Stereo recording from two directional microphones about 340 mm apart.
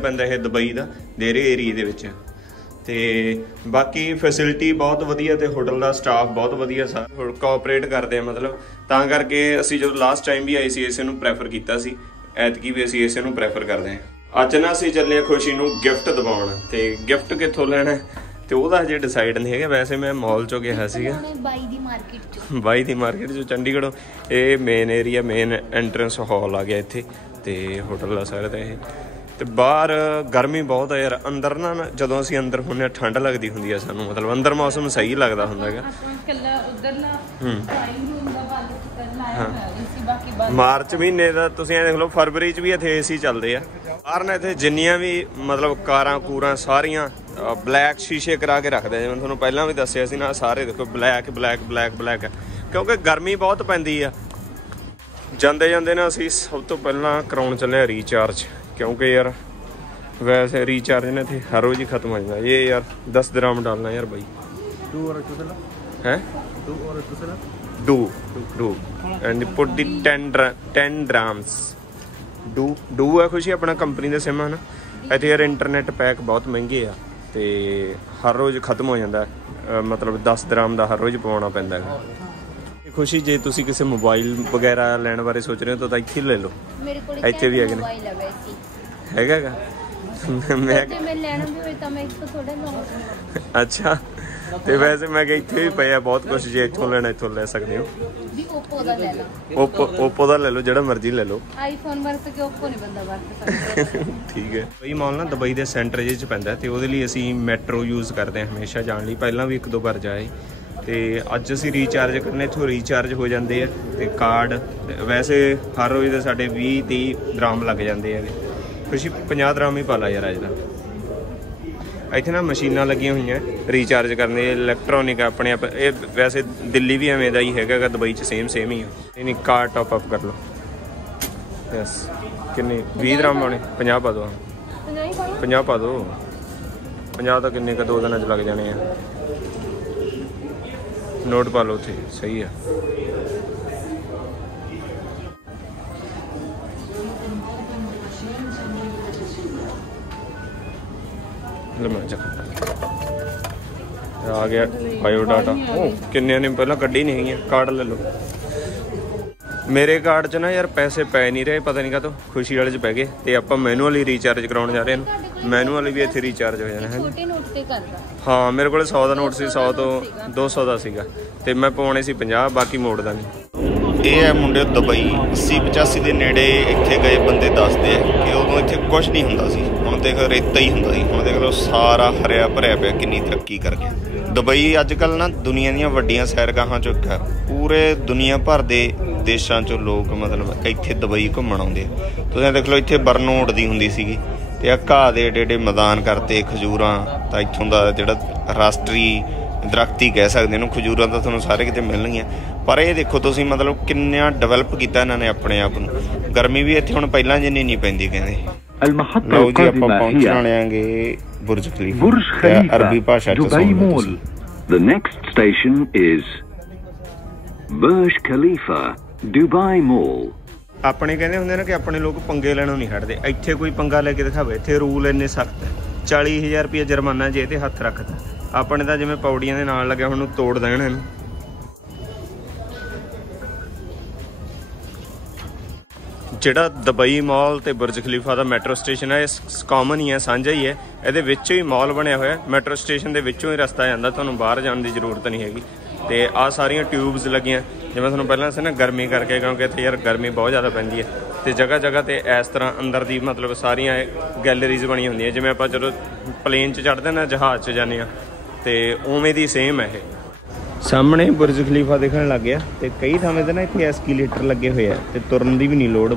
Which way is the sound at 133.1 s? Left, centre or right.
Centre.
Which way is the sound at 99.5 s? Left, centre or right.
Centre.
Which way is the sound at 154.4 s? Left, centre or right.
Centre.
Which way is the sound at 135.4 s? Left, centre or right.
Centre.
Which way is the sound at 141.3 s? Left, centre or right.
Centre.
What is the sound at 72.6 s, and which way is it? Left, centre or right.
Speech, centre.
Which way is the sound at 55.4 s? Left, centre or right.
Centre.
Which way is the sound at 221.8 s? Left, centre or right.
Centre.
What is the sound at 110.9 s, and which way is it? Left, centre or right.
Speech, centre.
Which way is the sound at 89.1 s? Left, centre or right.
Centre.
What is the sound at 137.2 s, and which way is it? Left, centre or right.
Speech, centre.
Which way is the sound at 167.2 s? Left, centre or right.
Centre.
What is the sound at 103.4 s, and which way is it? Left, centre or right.
A man's voice, centre.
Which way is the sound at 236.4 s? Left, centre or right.
Centre.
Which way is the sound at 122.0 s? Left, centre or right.
Centre.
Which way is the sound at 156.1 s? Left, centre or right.
Centre.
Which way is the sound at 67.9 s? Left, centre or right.
Centre.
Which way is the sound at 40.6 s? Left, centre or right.
Centre.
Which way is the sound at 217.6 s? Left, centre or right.
Centre.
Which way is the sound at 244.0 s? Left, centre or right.
Centre.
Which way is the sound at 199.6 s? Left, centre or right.
Centre.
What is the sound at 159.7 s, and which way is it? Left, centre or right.
Speech, centre.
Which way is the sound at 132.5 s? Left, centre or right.
Centre.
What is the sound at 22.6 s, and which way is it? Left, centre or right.
A man's voice, centre.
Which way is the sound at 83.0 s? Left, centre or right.
Centre.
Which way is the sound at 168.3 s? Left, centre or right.
Centre.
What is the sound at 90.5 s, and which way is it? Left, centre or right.
A man's voice, centre.